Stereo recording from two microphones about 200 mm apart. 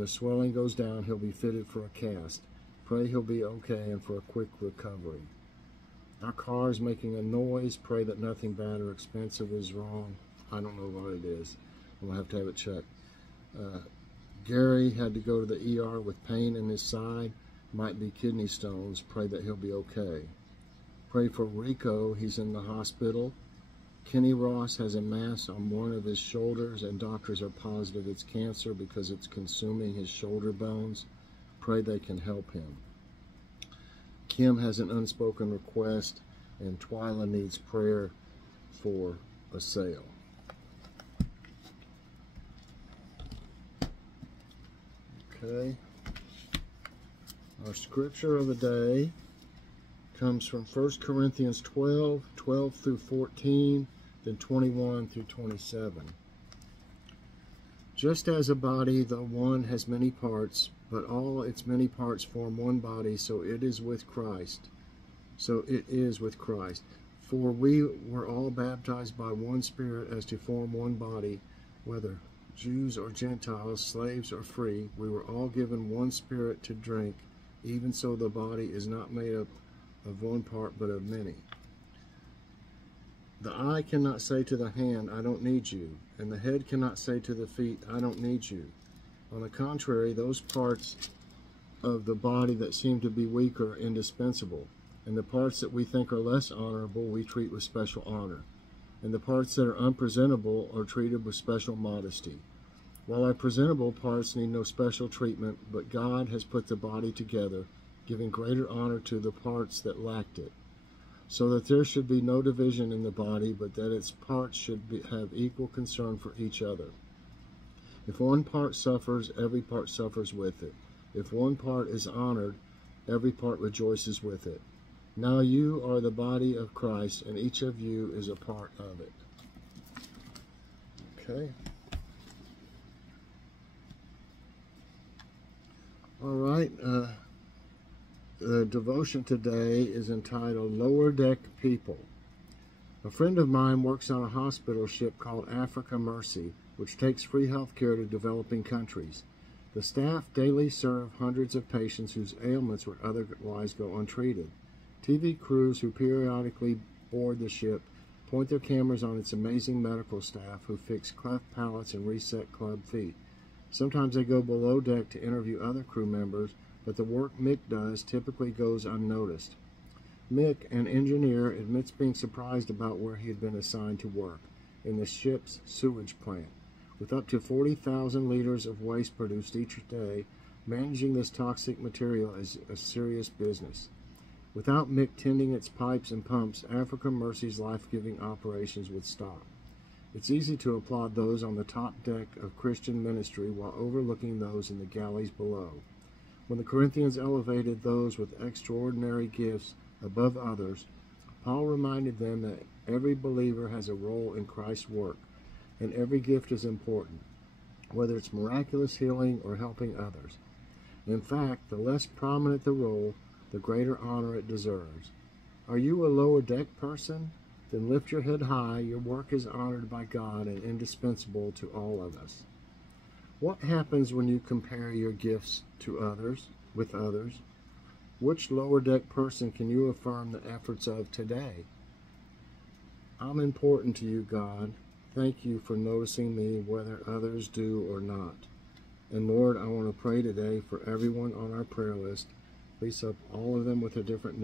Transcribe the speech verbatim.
The swelling goes down, he'll be fitted for a cast. Pray he'll be okay and for a quick recovery. Our car is making a noise. Pray that nothing bad or expensive is wrong. I don't know what it is. We'll have to have it checked. Uh, Gary had to go to the E R with pain in his side. Might be kidney stones. Pray that he'll be okay. Pray for Rico. He's in the hospital. Kenny Ross has a mass on one of his shoulders, and doctors are positive it's cancer because it's consuming his shoulder bones. Pray they can help him. Kim has an unspoken request, and Twyla needs prayer for a sale. Okay. Our scripture of the day comes from First Corinthians twelve, twelve through fourteen, then twenty-one through twenty-seven. Just as a body, the one has many parts, but all its many parts form one body, so it is with Christ. So it is with Christ. For we were all baptized by one Spirit as to form one body, whether Jews or Gentiles, slaves or free. We were all given one Spirit to drink. Even so, the body is not made up of one part, but of many. The eye cannot say to the hand, I don't need you, and the head cannot say to the feet, I don't need you. On the contrary, those parts of the body that seem to be weak are indispensable, and the parts that we think are less honorable we treat with special honor, and the parts that are unpresentable are treated with special modesty. While our presentable parts need no special treatment, but God has put the body together, giving greater honor to the parts that lacked it, so that there should be no division in the body, but that its parts should be, have equal concern for each other. If one part suffers, every part suffers with it. If one part is honored, every part rejoices with it. Now you are the body of Christ, and each of you is a part of it. Okay. All right. Uh, The devotion today is entitled Lower Deck People. A friend of mine works on a hospital ship called Africa Mercy, which takes free health care to developing countries. The staff daily serve hundreds of patients whose ailments would otherwise go untreated. T V crews who periodically board the ship point their cameras on its amazing medical staff who fix cleft palates and reset club feet. Sometimes they go below deck to interview other crew members, but the work Mick does typically goes unnoticed. Mick, an engineer, admits being surprised about where he had been assigned to work, in the ship's sewage plant. With up to forty thousand liters of waste produced each day, managing this toxic material is a serious business. Without Mick tending its pipes and pumps, Africa Mercy's life-giving operations would stop. It's easy to applaud those on the top deck of Christian ministry while overlooking those in the galleys below. When the Corinthians elevated those with extraordinary gifts above others, Paul reminded them that every believer has a role in Christ's work, and every gift is important, whether it's miraculous healing or helping others. In fact, the less prominent the role, the greater honor it deserves. Are you a lower deck person? Then lift your head high. Your work is honored by God and indispensable to all of us. What happens when you compare your gifts to others, with others? Which lower deck person can you affirm the efforts of today? I'm important to you, God. Thank you for noticing me, whether others do or not. And Lord, I want to pray today for everyone on our prayer list. Please help all of them with a different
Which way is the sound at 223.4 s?
10° left (ahead or behind).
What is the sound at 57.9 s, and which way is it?
Speech, 5° left (ahead or behind).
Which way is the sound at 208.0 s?
10° left (ahead or behind).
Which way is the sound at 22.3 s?
10° left (ahead or behind).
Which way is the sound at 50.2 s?
15° left (ahead or behind).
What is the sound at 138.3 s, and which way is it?
Speech, 10° left (ahead or behind).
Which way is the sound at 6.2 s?
10° left (ahead or behind).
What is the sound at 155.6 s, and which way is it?
Speech, 10° left (ahead or behind).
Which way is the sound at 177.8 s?
10° left (ahead or behind).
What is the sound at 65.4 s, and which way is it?
Speech, 5° left (ahead or behind).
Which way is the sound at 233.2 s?
5° left (ahead or behind).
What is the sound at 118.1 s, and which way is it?
Speech, 10° left (ahead or behind).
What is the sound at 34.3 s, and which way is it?
Speech, 10° left (ahead or behind).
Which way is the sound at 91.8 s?
10° left (ahead or behind).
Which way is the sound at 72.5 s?
5° left (ahead or behind).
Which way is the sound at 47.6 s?
5° left (ahead or behind).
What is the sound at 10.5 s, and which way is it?
Speech, 5° left (ahead or behind).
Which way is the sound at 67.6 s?
Centre (ahead or behind).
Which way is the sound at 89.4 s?
Centre (ahead or behind).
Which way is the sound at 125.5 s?
10° left (ahead or behind).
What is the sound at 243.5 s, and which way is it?
Speech, 5° left (ahead or behind).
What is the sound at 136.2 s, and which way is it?
Speech, 5° left (ahead or behind).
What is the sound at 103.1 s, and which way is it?
Speech, 10° left (ahead or behind).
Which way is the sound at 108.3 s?
10° left (ahead or behind).